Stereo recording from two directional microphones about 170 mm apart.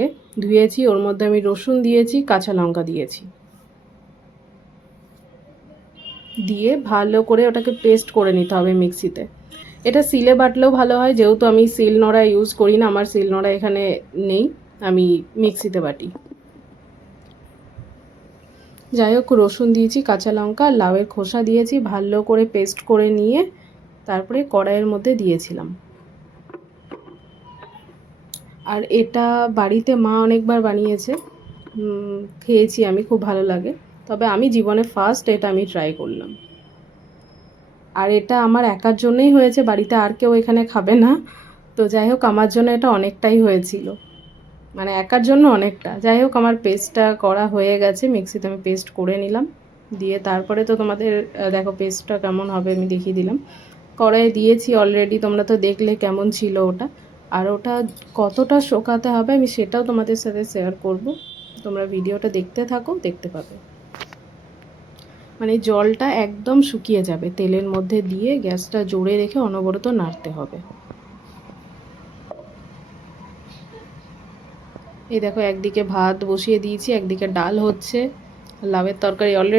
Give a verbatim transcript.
ধুয়েছি, ওর মধ্যে আমি রসুন দিয়েছি, কাঁচা লঙ্কা দিয়েছি, দিয়ে ভালো করে ওটাকে পেস্ট করে নিতে হবে মিক্সিতে। এটা সিলে বাটলেও ভালো হয়, যেহেতু আমি সিল নোড়া ইউজ করি না, আমার সিল নোড়া এখানে নেই, আমি মিক্সিতে বাটি। যাই হোক, রসুন দিয়েছি, কাঁচা লঙ্কা, লাউয়ের খোসা দিয়েছি, ভালো করে পেস্ট করে নিয়ে তারপরে কড়াইয়ের মধ্যে দিয়েছিলাম। আর এটা বাড়িতে মা অনেকবার বানিয়েছে, খেয়েছি আমি, খুব ভালো লাগে, তবে আমি জীবনে ফার্স্ট এটা আমি ট্রাই করলাম। আর এটা আমার একার জন্যই হয়েছে, বাড়িতে আর কেউ এখানে খাবে না, তো যাই হোক আমার জন্য এটা অনেকটাই হয়েছিল, মানে একার জন্য অনেকটা। যাই হোক, আমার পেস্টটা করা হয়ে গেছে, মিক্সিতে আমি পেস্ট করে নিলাম, দিয়ে তারপরে তো তোমাদের দেখো পেস্টটা কেমন হবে আমি দেখিয়ে দিলাম। কড়াইয়ে দিয়েছি অলরেডি, তোমরা তো দেখলে কেমন ছিল ওটা, আর ওটা কতটা শোকাতে হবে আমি সেটাও তোমাদের সাথে শেয়ার করব, তোমরা ভিডিওটা দেখতে থাকো, দেখতে পাবে। মানে জলটা একদম শুকিয়ে যাবে, তেলের মধ্যে দিয়ে গ্যাসটা জোরে রেখে অনবরত নাড়তে হবে। এই দেখো একদিকে ভাত বসিয়ে দিয়েছি, একদিকে ডাল হচ্ছে, লাউয়ের তরকারি অলরেডি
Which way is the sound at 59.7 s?
15° right (ahead or behind).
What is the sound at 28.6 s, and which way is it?
A woman's voice, 20° right (ahead or behind).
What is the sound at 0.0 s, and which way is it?
A woman's voice, 10° right (ahead or behind).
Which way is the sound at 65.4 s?
5° right (ahead or behind).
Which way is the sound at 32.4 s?
20° right (ahead or behind).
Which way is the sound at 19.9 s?
25° right (ahead or behind).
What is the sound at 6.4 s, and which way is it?
A woman's voice, 10° right (ahead or behind).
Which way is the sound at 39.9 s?
20° right (ahead or behind).